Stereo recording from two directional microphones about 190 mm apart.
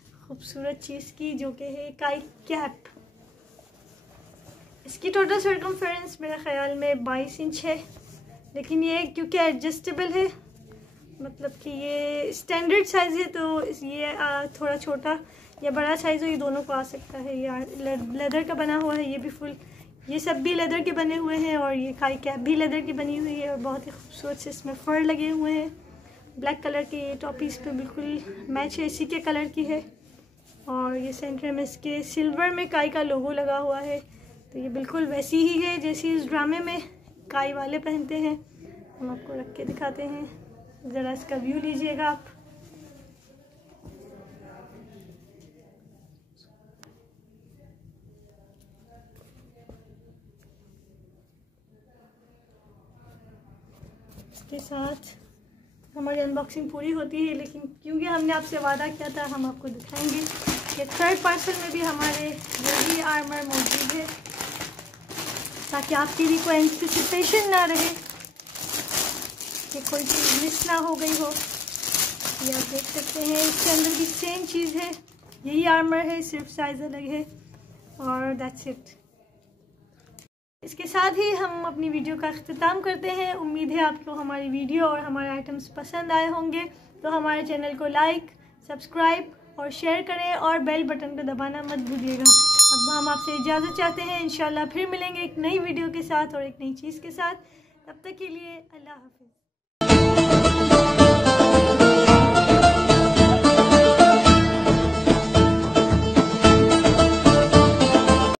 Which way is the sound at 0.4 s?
5° right (ahead or behind).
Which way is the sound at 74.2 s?
Centre (ahead or behind).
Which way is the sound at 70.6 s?
5° right (ahead or behind).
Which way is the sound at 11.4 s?
Centre (ahead or behind).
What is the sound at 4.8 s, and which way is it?
A woman's voice, centre (ahead or behind).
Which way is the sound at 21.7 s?
5° left (ahead or behind).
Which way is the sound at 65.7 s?
Centre (ahead or behind).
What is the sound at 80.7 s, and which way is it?
Speech, centre (ahead or behind).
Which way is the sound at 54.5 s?
25° left (ahead or behind).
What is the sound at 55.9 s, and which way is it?
Speech, 15° left (ahead or behind).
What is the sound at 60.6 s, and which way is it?
Speech, centre (ahead or behind).